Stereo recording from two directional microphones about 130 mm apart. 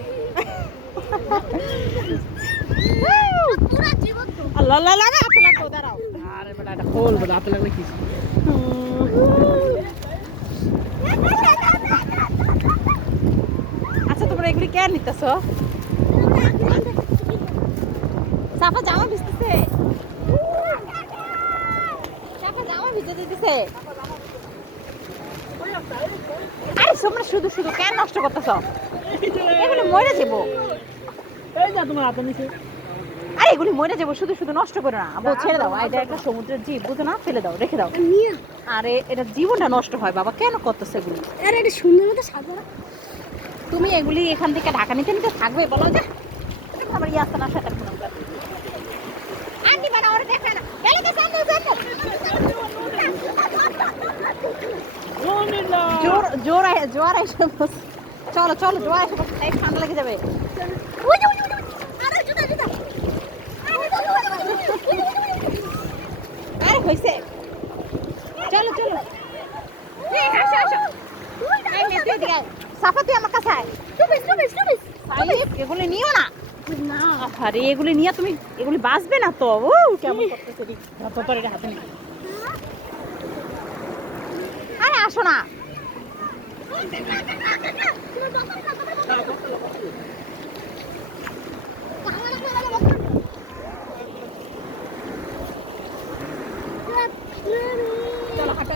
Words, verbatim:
আল্লাহ আল্লাহ লাগা হাতে লাগো দাঁড়াও আরে বেটা এটা খোল বেটা হাতে লাগলে কি আচ্ছা তোমরা এগুলি কে নিতেছো সাফা জামা ভিজতেছে সাফা জামা ভিজে দিতেছে আরে তোমরা শুধু শুধু কেন নষ্ট করতেছো এগুলো মরে যাবো এই যা তোমার হাতে নিচে আরে এগুলি মরে যাবো শুধু শুধু নষ্ট করো না আবু ছেড়ে দাও এটা একটা সমুদ্রের জীব বুঝো না ফেলে দাও রেখে দাও আরে এটা জীবনটা নষ্ট হয় বাবা কেন করতেছে এগুলি আরে এটা সুন্দর মতো সাজানো তুমি এগুলি এখান থেকে ঢাকা নিতে নিতে থাকবে বলো যে আমার ইয়াস্তা না সাথে আন্টি বানা ওরে দেখে না গেলে তো সামনে যাও জোর জোর আয় জোর আয় চলো চলো জোর আয় এক ঠান্ডা লেগে যাবে আরে হইছে চলো চলো এই আসো আসো এই নে তুই দিগা সাফা তুই আমার কাছে আয় তুমি তুমি তুমি সাইব এগুলো নিও না না আরে এগুলো নিয়া তুমি এগুলো বাঁচবে না তো ও কেমন করতেছে রে ধর ধর এটা হাতে নিয়ে আরে আসো না চলো হাঁটো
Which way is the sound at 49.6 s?
55° right (ahead or behind).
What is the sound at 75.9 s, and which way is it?
Speech, centre (ahead or behind).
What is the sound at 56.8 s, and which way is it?
Speech, 35° right (ahead or behind).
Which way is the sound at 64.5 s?
90° left.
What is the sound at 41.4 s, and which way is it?
Speech, 85° left.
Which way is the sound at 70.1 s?
90° right.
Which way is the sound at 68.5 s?
75° right (ahead or behind).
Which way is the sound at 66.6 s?
50° right (ahead or behind).